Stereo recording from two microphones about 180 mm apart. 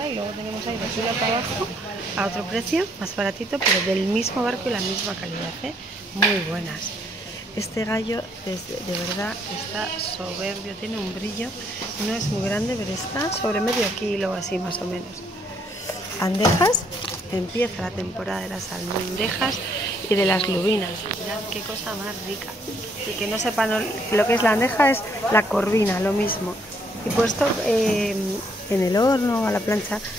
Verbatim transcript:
Y luego tenemos ahí de fila para abajo a otro precio, más baratito, pero del mismo barco y la misma calidad, ¿eh? Muy buenas. Este gallo desde, de verdad está soberbio, tiene un brillo, no es muy grande, pero está sobre medio kilo así más o menos. Bandejas, empieza la temporada de las almejas y de las lubinas. Mirad qué cosa más rica. Y que no sepan lo que es la bandeja, es la corvina, lo mismo. Y puesto eh, en el horno, a la plancha,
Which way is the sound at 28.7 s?
15° left (ahead or behind).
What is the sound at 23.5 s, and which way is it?
Speech, 5° left (ahead or behind).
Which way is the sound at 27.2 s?
5° left (ahead or behind).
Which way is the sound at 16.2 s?
20° left (ahead or behind).